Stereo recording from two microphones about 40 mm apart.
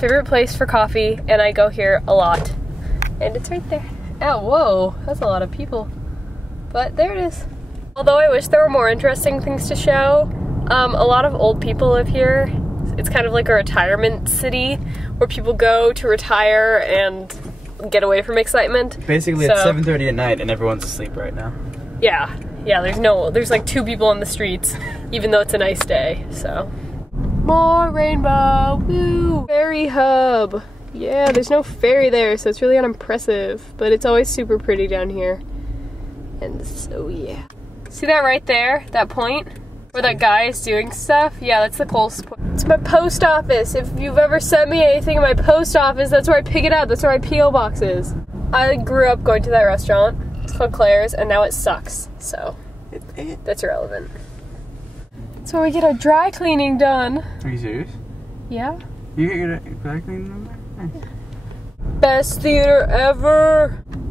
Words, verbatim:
favorite place for coffee, and I go here a lot. And it's right there. Oh, whoa, that's a lot of people. But there it is. Although I wish there were more interesting things to show, um, a lot of old people live here. It's kind of like a retirement city where people go to retire and get away from excitement. Basically, so, it's seven thirty at night and everyone's asleep right now. Yeah, yeah, there's no, there's like two people on the streets, even though it's a nice day, so. More rainbow, woo! Ferry hub. Yeah, there's no ferry there, so it's really unimpressive, but it's always super pretty down here. And so, yeah. See that right there, that point? Where that guy is doing stuff? Yeah, that's the Kohl's point. It's my post office. If you've ever sent me anything in my post office, that's where I pick it up. That's where my P O box is. I grew up going to that restaurant. It's called Claire's, and now it sucks, so that's irrelevant. That's where we get our dry cleaning done. Are you serious? Yeah. You get your dry cleaning done there? Nice. Best theater ever!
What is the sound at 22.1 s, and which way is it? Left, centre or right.
Speech, centre.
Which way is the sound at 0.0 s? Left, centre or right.
Centre.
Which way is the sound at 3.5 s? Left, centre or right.
Centre.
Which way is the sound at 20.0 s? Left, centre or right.
Right.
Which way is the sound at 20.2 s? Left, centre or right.
Centre.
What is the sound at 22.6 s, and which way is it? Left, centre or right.
Speech, centre.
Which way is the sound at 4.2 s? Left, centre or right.
Centre.